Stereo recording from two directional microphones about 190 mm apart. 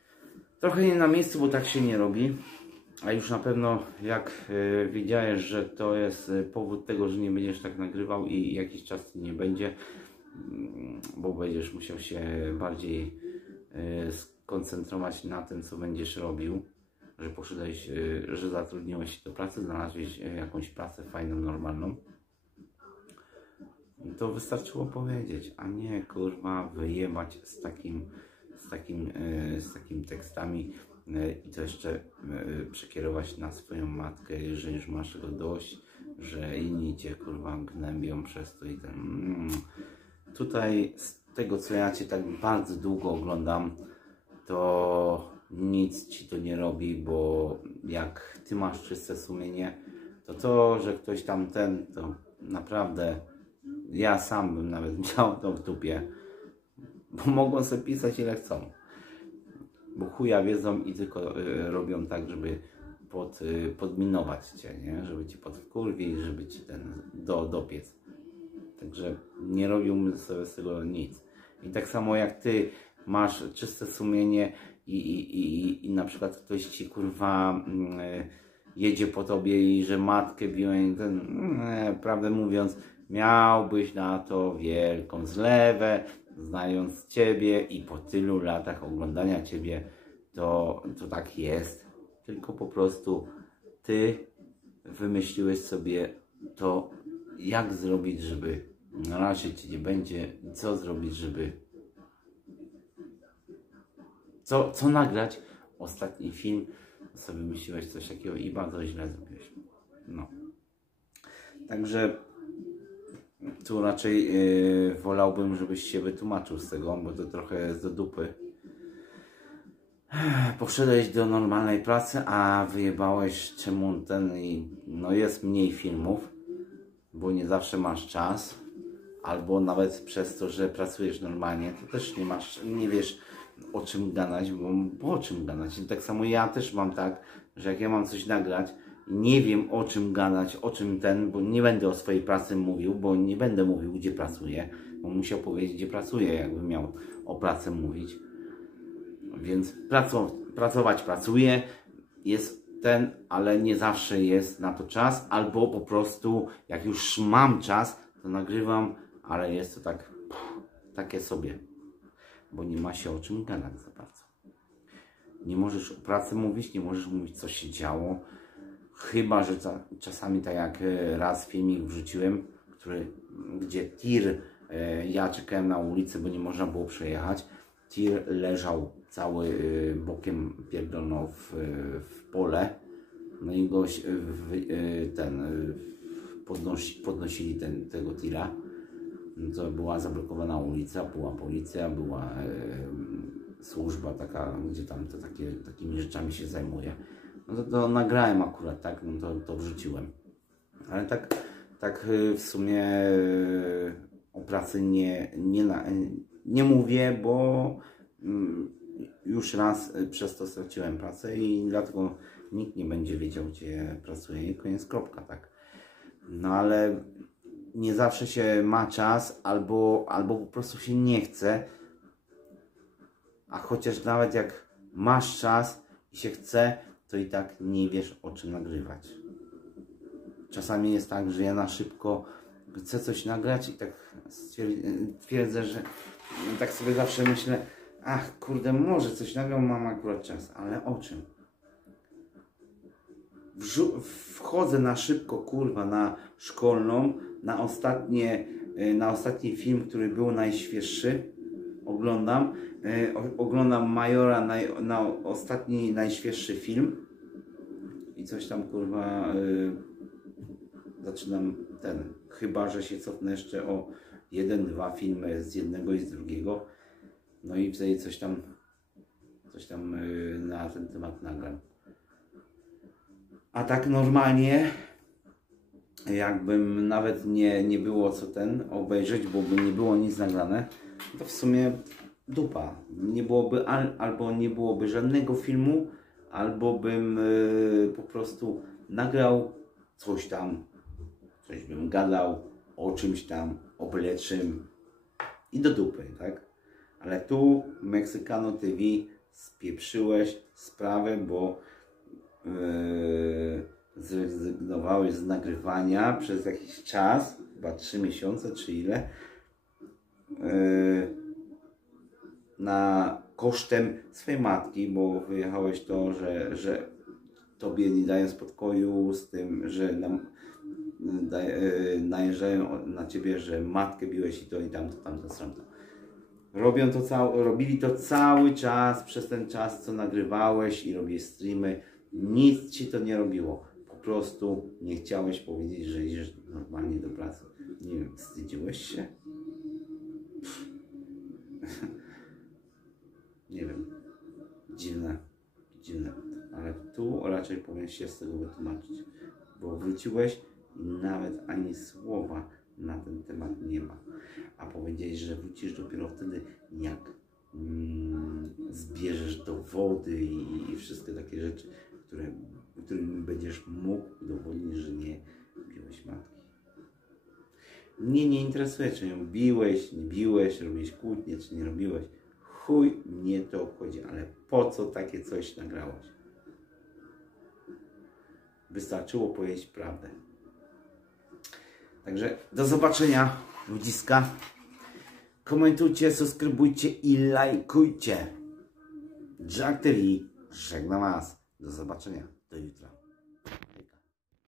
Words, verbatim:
Trochę nie na miejscu, bo tak się nie robi. A już na pewno jak y, widziałeś, że to jest y, powód tego, że nie będziesz tak nagrywał i jakiś czas nie będzie, y, bo będziesz musiał się bardziej y, skoncentrować na tym, co będziesz robił, że poszedłeś, y, że zatrudniłeś się do pracy, znalazłeś y, jakąś pracę fajną, normalną. To wystarczyło powiedzieć, a nie kurwa wyjebać z takim, z takim, y, z takimi tekstami. I to jeszcze przekierować na swoją matkę, że już masz tego dość, że inni cię kurwa gnębią przez to i ten. Mm. Tutaj z tego, co ja cię tak bardzo długo oglądam, to nic ci to nie robi, bo jak ty masz czyste sumienie, to to, że ktoś tam ten, to naprawdę ja sam bym nawet miał to w dupie, bo mogą sobie pisać ile chcą. Bo chuja wiedzą i tylko y, robią tak, żeby pod, y, podminować cię, nie? Żeby cię podkurwić, żeby ci ten do, dopiec. Także nie robią sobie z tego nic. I tak samo jak ty masz czyste sumienie i, i, i, i na przykład ktoś ci kurwa y, jedzie po tobie i że matkę biłem, ten, y, prawdę mówiąc, miałbyś na to wielką zlewę, znając ciebie i po tylu latach oglądania ciebie, to, to tak jest. Tylko po prostu ty wymyśliłeś sobie to, jak zrobić, żeby na razie cię nie będzie, i co zrobić, żeby co, co nagrać. Ostatni film, sobie wymyśliłeś coś takiego i bardzo źle zrobiłeś. No. Także tu raczej yy, wolałbym, żebyś się wytłumaczył z tego, bo to trochę jest do dupy. Poszedłeś do normalnej pracy, a wyjebałeś czemu ten i no jest mniej filmów, bo nie zawsze masz czas, albo nawet przez to, że pracujesz normalnie, to też nie masz, nie wiesz o czym gadać, bo, bo o czym gadać. I tak samo ja też mam tak, że jak ja mam coś nagrać, nie wiem o czym gadać, o czym ten, bo nie będę o swojej pracy mówił, bo nie będę mówił, gdzie pracuję, bo musiał powiedzieć, gdzie pracuję, jakbym miał o pracy mówić. Więc praco, pracować pracuję, jest ten, ale nie zawsze jest na to czas, albo po prostu jak już mam czas, to nagrywam, ale jest to tak, pff, takie sobie, bo nie ma się o czym gadać za bardzo. Nie możesz o pracy mówić, nie możesz mówić, co się działo. Chyba że czasami tak jak raz filmik wrzuciłem, który, gdzie tir, e, ja czekałem na ulicy, bo nie można było przejechać. Tir leżał cały e, bokiem pierdolno w, w pole. No i goś w, e, ten e, podnosi, podnosili ten, tego tira. No to była zablokowana ulica, była policja, była e, służba taka, gdzie tam to takie, takimi rzeczami się zajmuje. No to, to nagrałem akurat, tak, no to, to wrzuciłem. Ale tak, tak w sumie o pracy nie, nie, nie mówię, bo już raz przez to straciłem pracę i dlatego nikt nie będzie wiedział, gdzie pracuję i koniec, kropka, tak. No ale nie zawsze się ma czas albo, albo po prostu się nie chce, a chociaż nawet jak masz czas i się chce, to i tak nie wiesz, o czym nagrywać. Czasami jest tak, że ja na szybko chcę coś nagrać i tak twierdzę, że tak sobie zawsze myślę, ach kurde, może coś nagram, mam akurat czas, ale o czym? Wchodzę na szybko, kurwa, na szkolną, na, ostatnie, na ostatni film, który był najświeższy, oglądam, oglądam Majora na, na ostatni, najświeższy film i coś tam, kurwa, zaczynam ten, chyba że się cofnę jeszcze o jeden, dwa filmy z jednego i z drugiego, no i wtedy coś tam, coś tam na ten temat nagram. A tak normalnie, jakbym nawet nie, nie było co ten obejrzeć, bo by nie było nic nagrane, to w sumie dupa. Nie byłoby al, albo nie byłoby żadnego filmu, albo bym yy, po prostu nagrał coś tam, coś bym gadał o czymś tam, o byle czym i do dupy, tak? Ale tu Mexicano T V spieprzyłeś sprawę, bo Yy, zrezygnowałeś z nagrywania przez jakiś czas, chyba trzy miesiące czy ile, yy, na kosztem swojej matki, bo wyjechałeś to, że, że tobie nie dają spokoju z tym, że nam, da, yy, najeżdżają na ciebie, że matkę biłeś i to i tamto, tamto, tamto. Robią to cał, robili to cały czas, przez ten czas, co nagrywałeś i robisz streamy. Nic ci to nie robiło. Po prostu nie chciałeś powiedzieć, że idziesz normalnie do pracy. Nie wiem, wstydziłeś się? Nie wiem. Dziwne. Dziwne. Ale tu raczej powinien się z tego wytłumaczyć. Bo wróciłeś i nawet ani słowa na ten temat nie ma. A powiedziałeś, że wrócisz dopiero wtedy, jak mm, zbierzesz dowody i, i wszystkie takie rzeczy, które, którymi będziesz mógł udowodnić, że nie biłeś matki. Mnie nie interesuje, czy ją biłeś, nie biłeś, robiłeś kłótnie, czy nie robiłeś. Chuj mnie to obchodzi, ale po co takie coś nagrałeś? Wystarczyło powiedzieć prawdę. Także do zobaczenia, ludziska. Komentujcie, subskrybujcie i lajkujcie. Jack T V żegna was. Do zobaczenia. Do jutra.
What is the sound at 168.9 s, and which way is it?
Speech, 15° left (ahead or behind).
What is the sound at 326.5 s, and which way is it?
Speech, centre (ahead or behind).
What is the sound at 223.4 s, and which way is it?
Speech, 15° left (ahead or behind).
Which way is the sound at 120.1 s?
15° left (ahead or behind).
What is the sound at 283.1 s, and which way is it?
Speech, centre (ahead or behind).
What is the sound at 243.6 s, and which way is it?
Speech, centre (ahead or behind).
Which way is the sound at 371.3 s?
Centre (ahead or behind).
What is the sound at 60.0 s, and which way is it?
Speech, 10° left (ahead or behind).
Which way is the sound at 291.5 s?
5° right (ahead or behind).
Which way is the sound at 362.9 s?
Centre (ahead or behind).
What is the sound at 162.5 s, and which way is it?
Speech, 10° left (ahead or behind).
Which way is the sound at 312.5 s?
Centre (ahead or behind).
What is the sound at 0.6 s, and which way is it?
Speech, 10° left (ahead or behind).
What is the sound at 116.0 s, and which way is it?
Speech, 15° left (ahead or behind).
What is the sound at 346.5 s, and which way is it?
Speech, centre (ahead or behind).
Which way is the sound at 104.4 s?
15° left (ahead or behind).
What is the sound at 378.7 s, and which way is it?
Speech, centre (ahead or behind).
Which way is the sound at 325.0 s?
Centre (ahead or behind).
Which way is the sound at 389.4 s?
15° left (ahead or behind).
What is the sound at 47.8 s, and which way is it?
Speech, 10° left (ahead or behind).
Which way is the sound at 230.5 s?
15° left (ahead or behind).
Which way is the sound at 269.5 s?
Centre (ahead or behind).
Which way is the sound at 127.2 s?
10° left (ahead or behind).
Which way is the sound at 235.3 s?
5° left (ahead or behind).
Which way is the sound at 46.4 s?
10° left (ahead or behind).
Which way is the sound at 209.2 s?
15° left (ahead or behind).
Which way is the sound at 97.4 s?
10° left (ahead or behind).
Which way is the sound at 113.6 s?
15° left (ahead or behind).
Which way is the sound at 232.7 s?
20° left (ahead or behind).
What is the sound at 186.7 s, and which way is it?
Speech, 15° left (ahead or behind).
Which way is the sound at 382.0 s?
Centre (ahead or behind).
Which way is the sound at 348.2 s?
5° right (ahead or behind).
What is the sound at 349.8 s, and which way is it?
Speech, centre (ahead or behind).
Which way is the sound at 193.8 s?
15° left (ahead or behind).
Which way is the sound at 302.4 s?
Centre (ahead or behind).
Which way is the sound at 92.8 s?
10° left (ahead or behind).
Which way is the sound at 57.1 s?
10° left (ahead or behind).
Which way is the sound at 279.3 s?
5° left (ahead or behind).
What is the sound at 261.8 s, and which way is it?
Speech, centre (ahead or behind).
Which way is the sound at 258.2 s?
Centre (ahead or behind).